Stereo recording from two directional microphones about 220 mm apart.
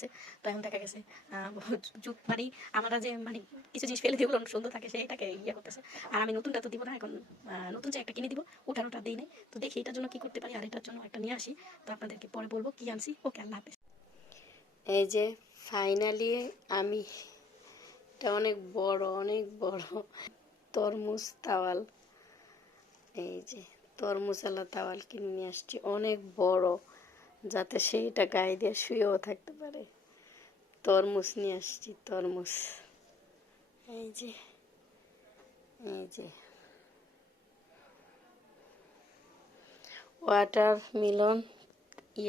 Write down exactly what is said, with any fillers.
যাচ্ছে। তো এখন দেখা গেছে যুগ মানে আমরা যে মানে কিছু জিনিস ফেলে দিগুলো সুন্দর থাকে সেইটাকে ইয়ে করতেছে। আর আমি নতুনটা তো দিব না, এখন নতুন যে একটা কিনে দিব ওটার ওটা দিই নাই। তো দেখি এটার জন্য কি করতে পারি, আর এটার জন্য একটা নিয়ে আসি, তো আপনাদেরকে পরে বলবো কি আনছি। ওকে, আল্লাহ হাফেজ। এই যে ফাইনালি আমি এটা অনেক বড় অনেক বড় তরমুজ তাওয়াল, এই যে তরমুজ আলা তাওয়াল কিনে নিয়ে আসছি, অনেক বড়, যাতে সেইটা গায়ে দিয়ে শুয়েও থাকতে পারে। তরমুজ নিয়ে আসছি, তরমুজ, এই যে এই যে ওয়াটার মিলন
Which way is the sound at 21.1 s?
15° left (ahead or behind).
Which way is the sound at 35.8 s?
10° left (ahead or behind).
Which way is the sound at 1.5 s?
Centre (ahead or behind).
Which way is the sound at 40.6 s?
15° right (ahead or behind).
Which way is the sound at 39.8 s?
5° left (ahead or behind).